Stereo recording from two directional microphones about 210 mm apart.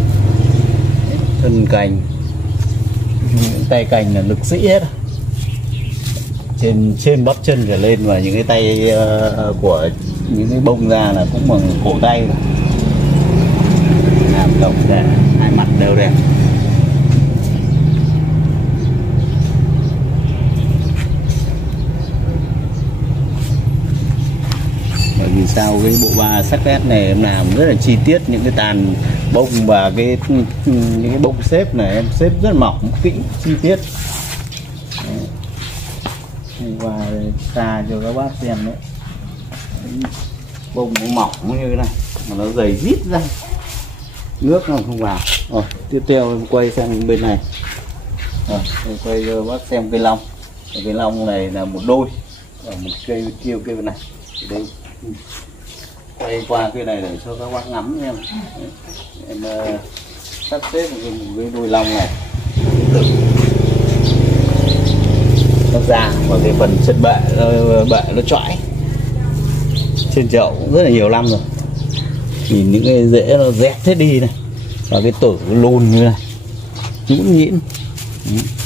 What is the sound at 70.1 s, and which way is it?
Speech, 30° left (ahead or behind).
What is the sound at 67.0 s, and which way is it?
Speech, 25° left (ahead or behind).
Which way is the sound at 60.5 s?
15° left (ahead or behind).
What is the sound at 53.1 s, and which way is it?
Speech, 5° left (ahead or behind).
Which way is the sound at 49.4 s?
15° right (ahead or behind).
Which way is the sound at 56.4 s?
5° left (ahead or behind).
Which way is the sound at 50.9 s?
5° right (ahead or behind).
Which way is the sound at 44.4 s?
5° right (ahead or behind).